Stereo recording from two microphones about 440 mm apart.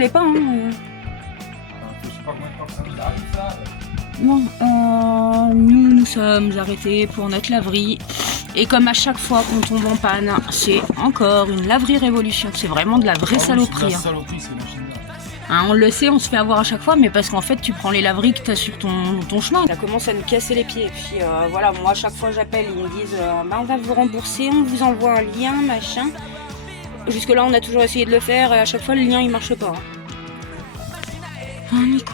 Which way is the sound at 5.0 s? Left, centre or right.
Right.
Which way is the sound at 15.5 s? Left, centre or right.
Right.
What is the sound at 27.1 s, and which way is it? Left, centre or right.
Speech, right.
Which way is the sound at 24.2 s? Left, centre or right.
Right.